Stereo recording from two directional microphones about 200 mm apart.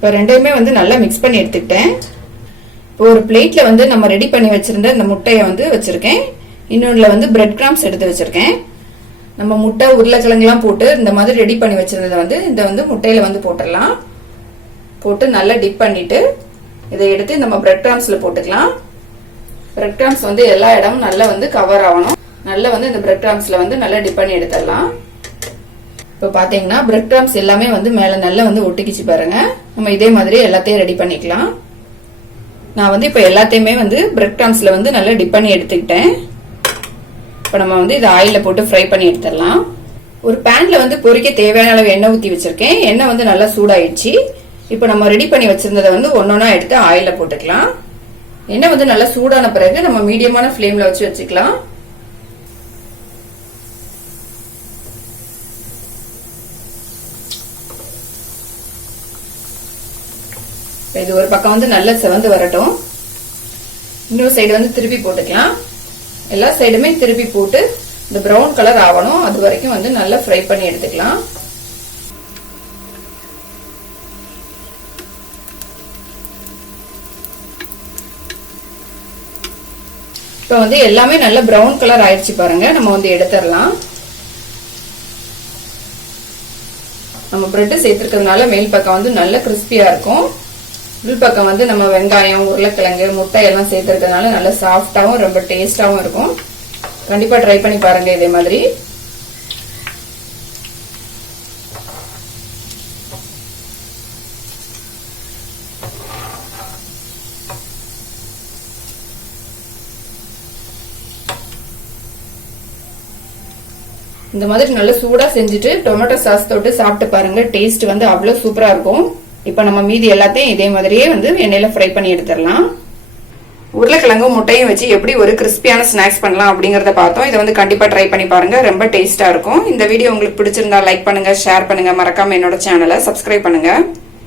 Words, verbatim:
இப்போ ரெண்டையுமே வந்து நல்லா மிக்ஸ் பண்ணி எடுத்துக்கிட்டேன். இப்போ ஒரு பிளேட்ல வந்து நம்ம ரெடி பண்ணி வச்சிருந்த இந்த முட்டையை வந்து வச்சிருக்கேன். இன்னொன்னுல வந்து பிரெட் கிராம்ஸ் எடுத்து வச்சிருக்கேன். நம்ம முட்டை உருளைக்கிழங்கு எல்லாம் போட்டு இந்த மாதிரி ரெடி பண்ணி வச்சிருந்ததை வந்து இந்த வந்து முட்டையில வந்து போட்டுடலாம். போட்டு நல்லா டிப் பண்ணிட்டு இதை எடுத்து நம்ம பிரெட் கிராம்ஸ்ல போட்டுக்கலாம். பிரெட் கிராம்ஸ் வந்து எல்லா இடமும் நல்லா வந்து கவர் ஆகணும். நல்லா வந்து இந்த பிரெட் கிராம்ஸ்ல வந்து நல்லா டிப் பண்ணி எடுத்துடலாம். இப்போ பாத்தீங்கன்னா பிரெட் கிராம்ஸ் எல்லாமே வந்து மேல நல்லா வந்து ஒட்டிக்கிச்சு பாருங்க. நம்ம இதே மாதிரி எல்லாத்தையும் ரெடி பண்ணிக்கலாம். நான் வந்து இப்போ எல்லாத்தையுமே வந்து பிரெட் கிராம்ஸ்ல வந்து நல்லா டிப் பண்ணி எடுத்துக்கிட்டேன். இப்போ நம்ம வந்து இதை ஆயில போட்டு ஃப்ரை பண்ணி எடுத்துடலாம். ஒரு பேன்ல வந்து பொரிக்க தேவையான அளவு எண்ணெய் ஊற்றி வச்சிருக்கேன். எண்ணெய் வந்து நல்லா சூடாயிடுச்சு. இப்போ நம்ம ரெடி பண்ணி வச்சிருந்ததை வந்து ஒன்னொன்னா எடுத்து ஆயில போட்டுக்கலாம். எண்ணெய் வந்து நல்லா சூடான பிறகு நம்ம மீடியமான ஃப்ளேம்ல வச்சு வச்சுக்கலாம். இது ஒரு பக்கம் வந்து நல்லா செவந்து வரட்டும். இன்னொரு சைடு வந்து திருப்பி போட்டுக்கலாம். எல்லா சைடுமே திருப்பி போட்டு இந்த பிரவுன் கலர் ஆகணும். அது வரைக்கும் வந்து நல்லா ஃப்ரை பண்ணி எடுத்துக்கலாம். இப்ப வந்து எல்லாமே நல்ல பிரவுன் கலர் ஆயிடுச்சு பாருங்க. நம்ம வந்து எடுத்துடலாம். நம்ம பிரெட் சேர்த்திருக்கிறதுனால மேல் பக்கம் வந்து நல்ல கிறிஸ்பியா இருக்கும். உள் பக்கம் வந்து நம்ம வெங்காயம், உருளைக்கிழங்கு, முட்டை எல்லாம் சேர்த்துறதுனால நல்ல சாஃப்டாவும் ரொம்ப டேஸ்டாவும் இருக்கும். கண்டிப்பா ட்ரை பண்ணி பாருங்க இதே மாதிரி. இந்த மாதிரி நல்ல சூடா செஞ்சுட்டு டொமேட்டோ சாஸ் தொட்டு சாப்பிட்டு பாருங்க. டேஸ்ட் வந்து அவ்வளவு சூப்பரா இருக்கும். இப்ப நம்ம மீதி எல்லாத்தையும் இதே மாதிரியே வந்து எண்ணெயில ஃப்ரை பண்ணி எடுத்துடலாம். உருளைக்கிழங்கும் முட்டையும் வச்சு எப்படி ஒரு கிறிஸ்பியான ஸ்நாக்ஸ் பண்ணலாம் அப்படிங்கறத பார்த்தோம். இதை வந்து கண்டிப்பா ட்ரை பண்ணி பாருங்க. ரொம்ப டேஸ்டா இருக்கும். இந்த வீடியோ உங்களுக்கு பிடிச்சிருந்தா லைக் பண்ணுங்க, ஷேர் பண்ணுங்க. மறக்காம என்னோட சேனலை சப்ஸ்கிரைப் பண்ணுங்க.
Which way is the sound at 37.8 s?
30° right (ahead or behind).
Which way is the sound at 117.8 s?
35° right (ahead or behind).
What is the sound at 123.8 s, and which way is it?
Speech, centre (ahead or behind).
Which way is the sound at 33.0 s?
30° right (ahead or behind).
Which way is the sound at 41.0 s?
40° right (ahead or behind).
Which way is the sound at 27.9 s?
40° right (ahead or behind).